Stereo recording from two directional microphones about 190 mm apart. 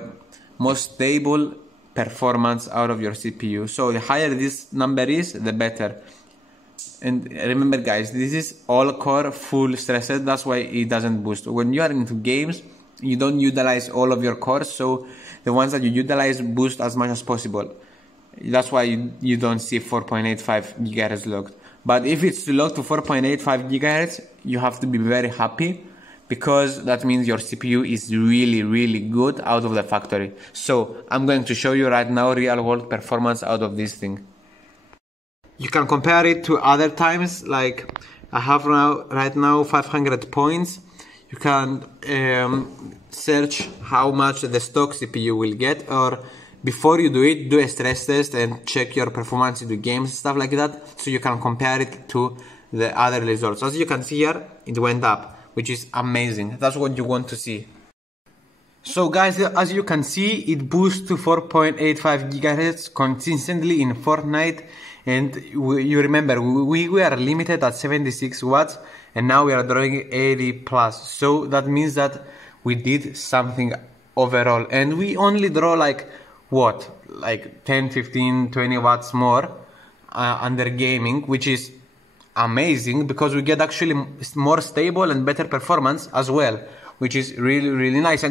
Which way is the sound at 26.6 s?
5° right (ahead or behind).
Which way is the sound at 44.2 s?
Centre (ahead or behind).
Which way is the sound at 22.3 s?
Centre (ahead or behind).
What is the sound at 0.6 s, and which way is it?
A man's voice, 20° right (ahead or behind).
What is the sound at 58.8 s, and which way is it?
Speech, centre (ahead or behind).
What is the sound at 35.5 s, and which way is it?
A man's voice, centre (ahead or behind).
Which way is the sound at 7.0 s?
10° right (ahead or behind).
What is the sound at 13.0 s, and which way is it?
A man's voice, 15° right (ahead or behind).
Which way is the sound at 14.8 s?
15° right (ahead or behind).